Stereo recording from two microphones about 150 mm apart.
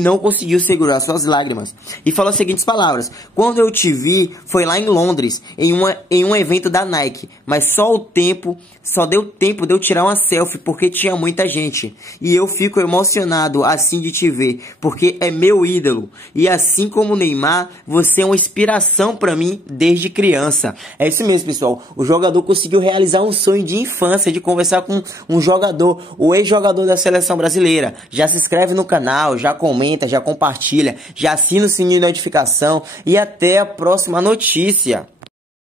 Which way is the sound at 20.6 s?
5° left (ahead or behind).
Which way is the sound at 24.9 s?
20° right (ahead or behind).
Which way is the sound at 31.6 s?
20° right (ahead or behind).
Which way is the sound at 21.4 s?
25° right (ahead or behind).